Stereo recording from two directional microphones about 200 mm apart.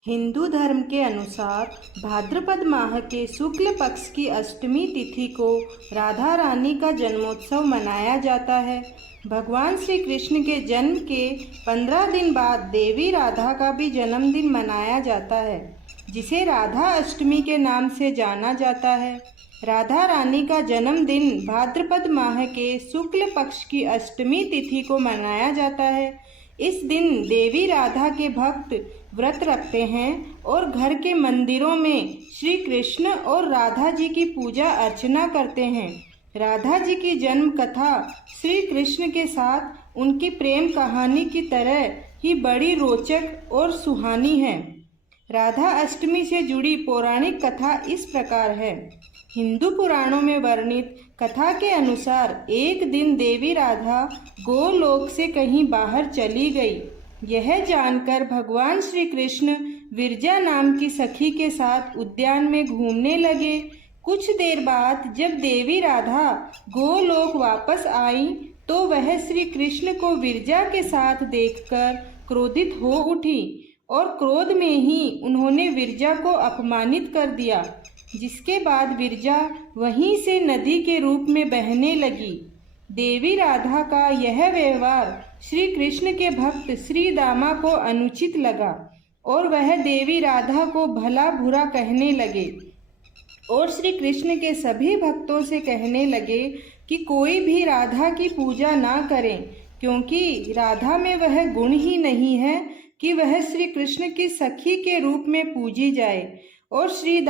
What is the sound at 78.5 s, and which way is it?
A woman's voice, 45° right (ahead or behind).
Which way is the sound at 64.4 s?
45° right (ahead or behind).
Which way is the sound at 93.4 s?
40° right (ahead or behind).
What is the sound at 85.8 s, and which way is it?
A woman's voice, 40° right (ahead or behind).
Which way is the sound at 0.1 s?
30° right (ahead or behind).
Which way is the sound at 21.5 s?
40° right (ahead or behind).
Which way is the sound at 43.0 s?
40° right (ahead or behind).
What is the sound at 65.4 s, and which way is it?
A woman's voice, 40° right (ahead or behind).